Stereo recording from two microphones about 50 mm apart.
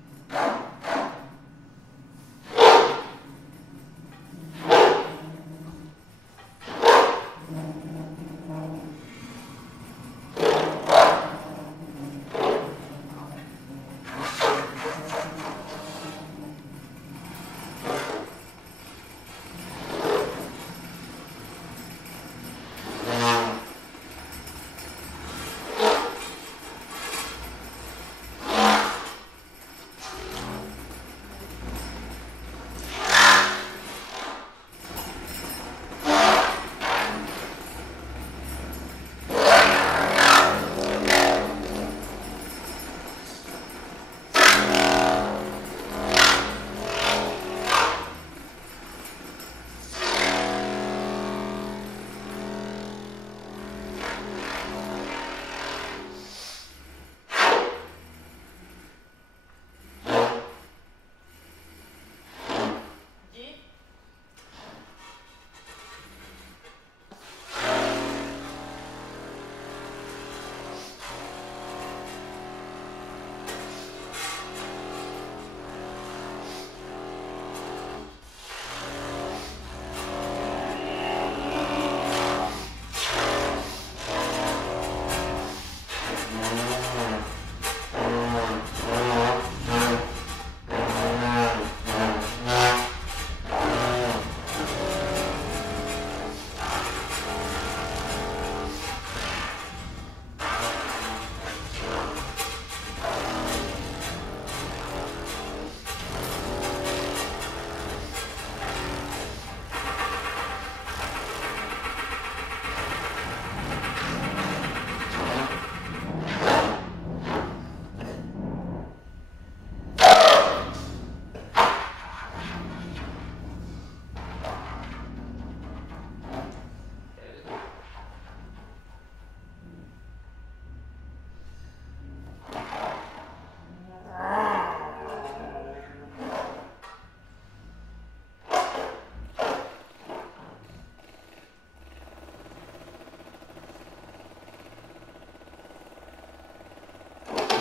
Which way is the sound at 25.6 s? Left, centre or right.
Centre.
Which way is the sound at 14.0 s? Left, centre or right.
Centre.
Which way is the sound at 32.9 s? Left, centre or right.
Centre.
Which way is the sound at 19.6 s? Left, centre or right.
Centre.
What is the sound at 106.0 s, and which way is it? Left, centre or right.
Music, centre.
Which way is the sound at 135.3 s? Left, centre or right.
Centre.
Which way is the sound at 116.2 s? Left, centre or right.
Centre.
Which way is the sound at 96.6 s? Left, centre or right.
Centre.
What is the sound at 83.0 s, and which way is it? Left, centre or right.
Music, centre.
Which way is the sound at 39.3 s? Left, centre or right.
Centre.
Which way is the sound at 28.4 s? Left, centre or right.
Centre.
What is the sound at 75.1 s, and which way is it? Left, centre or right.
Vehicle, centre.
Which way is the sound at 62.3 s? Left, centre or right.
Centre.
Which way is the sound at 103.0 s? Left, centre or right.
Centre.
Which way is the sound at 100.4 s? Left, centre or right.
Centre.